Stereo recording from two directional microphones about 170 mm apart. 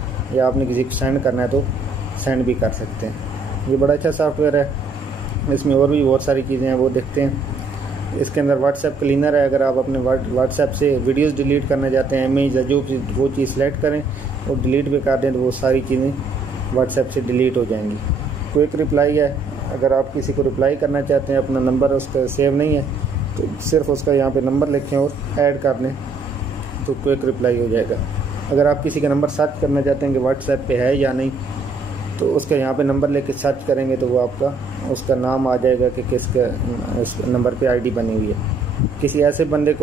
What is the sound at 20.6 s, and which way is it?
Speech, 10° right (ahead or behind).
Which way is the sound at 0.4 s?
10° right (ahead or behind).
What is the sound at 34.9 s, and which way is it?
Speech, 10° right (ahead or behind).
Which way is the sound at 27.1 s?
10° right (ahead or behind).